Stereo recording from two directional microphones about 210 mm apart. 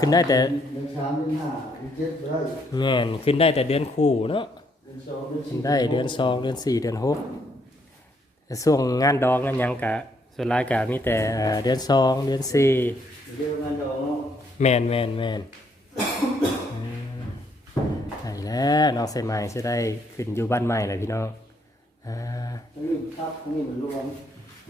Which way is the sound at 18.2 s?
15° left (ahead or behind).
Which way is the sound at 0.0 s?
15° left (ahead or behind).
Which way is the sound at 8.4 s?
15° left (ahead or behind).